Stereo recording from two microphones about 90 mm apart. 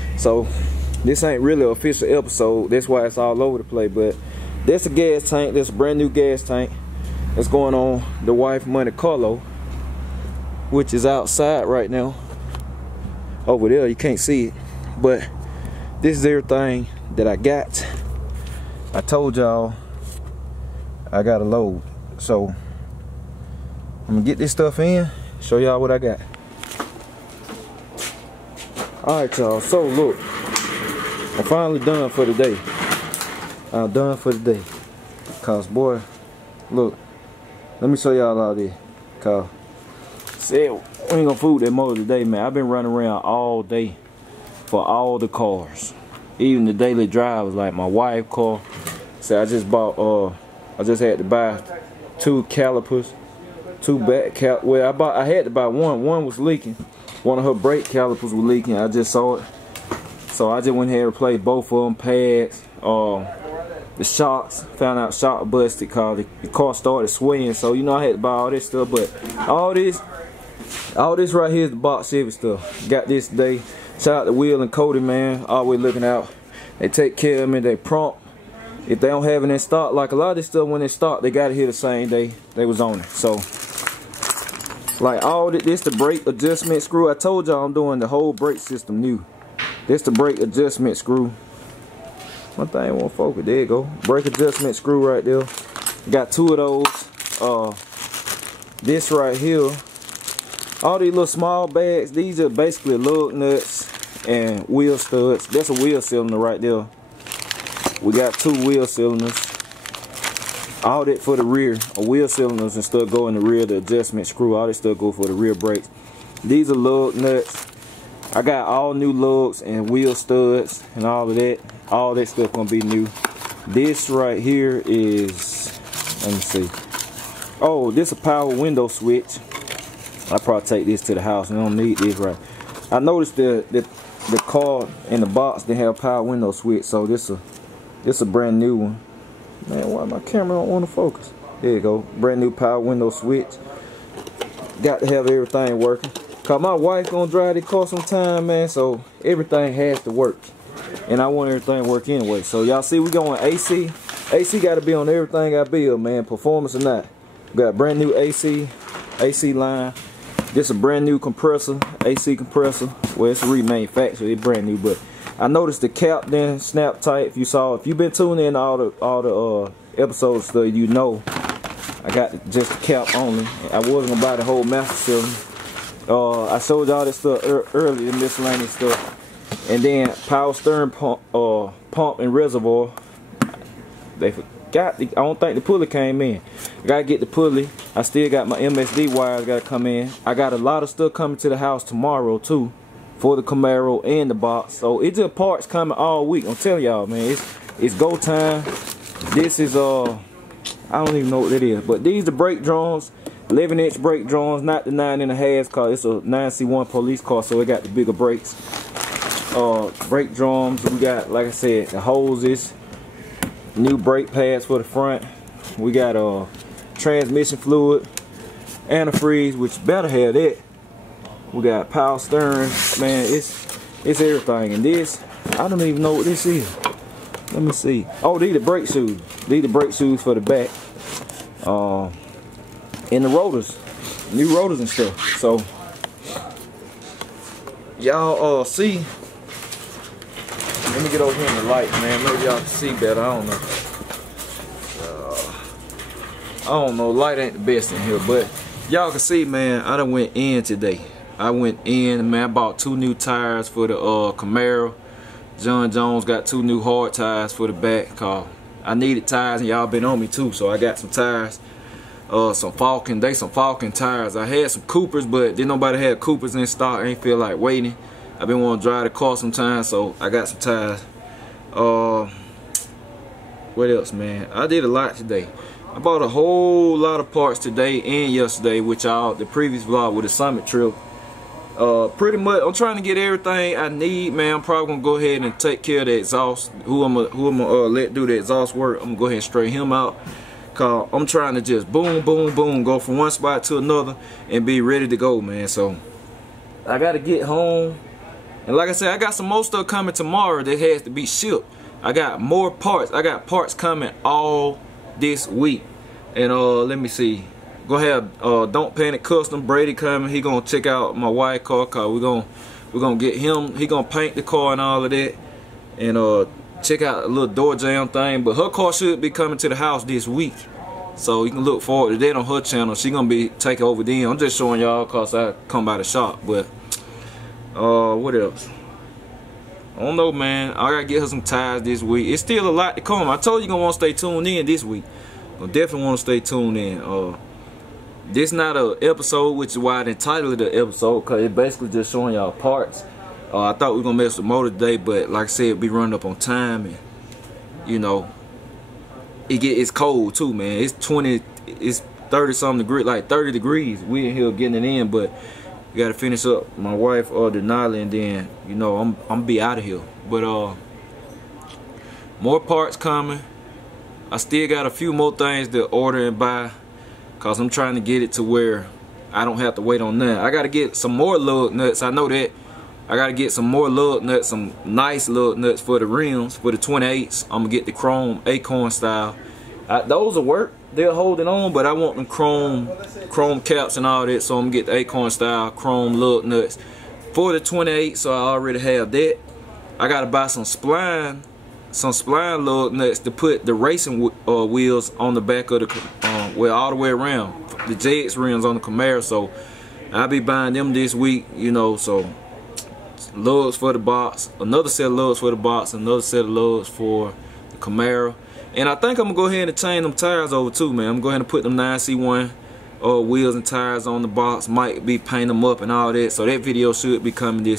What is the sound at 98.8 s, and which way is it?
Speech, 40° left (ahead or behind).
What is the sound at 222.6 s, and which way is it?
Speech, 30° left (ahead or behind).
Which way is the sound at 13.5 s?
15° left (ahead or behind).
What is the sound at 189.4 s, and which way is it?
Speech, 20° left (ahead or behind).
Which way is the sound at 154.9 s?
20° left (ahead or behind).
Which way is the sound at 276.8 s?
Centre (ahead or behind).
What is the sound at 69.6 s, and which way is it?
Speech, 20° left (ahead or behind).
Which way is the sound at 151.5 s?
65° left (ahead or behind).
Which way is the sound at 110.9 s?
40° left (ahead or behind).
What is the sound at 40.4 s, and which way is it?
Speech, 20° left (ahead or behind).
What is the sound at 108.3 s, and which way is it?
Speech, 10° left (ahead or behind).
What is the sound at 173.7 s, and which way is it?
Speech, 30° left (ahead or behind).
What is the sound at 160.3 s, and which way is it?
Speech, 10° left (ahead or behind).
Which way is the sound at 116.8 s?
35° left (ahead or behind).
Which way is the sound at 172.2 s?
40° left (ahead or behind).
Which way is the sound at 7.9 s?
15° left (ahead or behind).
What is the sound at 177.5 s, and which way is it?
Speech, 30° left (ahead or behind).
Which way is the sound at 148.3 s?
35° left (ahead or behind).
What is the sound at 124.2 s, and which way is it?
Speech, 35° left (ahead or behind).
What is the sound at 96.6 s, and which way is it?
Speech, 55° left (ahead or behind).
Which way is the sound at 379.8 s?
15° left (ahead or behind).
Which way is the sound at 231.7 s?
30° left (ahead or behind).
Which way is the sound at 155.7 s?
30° left (ahead or behind).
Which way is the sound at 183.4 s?
Centre (ahead or behind).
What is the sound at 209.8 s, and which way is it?
Speech, 20° left (ahead or behind).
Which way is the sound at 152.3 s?
25° left (ahead or behind).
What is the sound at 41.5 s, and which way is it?
Speech, 35° left (ahead or behind).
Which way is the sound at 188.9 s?
35° left (ahead or behind).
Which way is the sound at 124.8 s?
15° left (ahead or behind).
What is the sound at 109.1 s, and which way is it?
Speech, 5° left (ahead or behind).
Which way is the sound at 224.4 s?
25° left (ahead or behind).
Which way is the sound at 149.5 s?
15° left (ahead or behind).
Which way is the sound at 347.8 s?
Centre (ahead or behind).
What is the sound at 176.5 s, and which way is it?
Speech, 30° left (ahead or behind).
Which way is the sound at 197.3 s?
20° left (ahead or behind).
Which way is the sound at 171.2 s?
10° right (ahead or behind).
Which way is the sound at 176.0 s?
45° left (ahead or behind).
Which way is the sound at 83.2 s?
35° left (ahead or behind).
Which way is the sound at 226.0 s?
Centre (ahead or behind).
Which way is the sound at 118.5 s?
30° left (ahead or behind).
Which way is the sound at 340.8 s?
20° left (ahead or behind).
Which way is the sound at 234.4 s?
5° left (ahead or behind).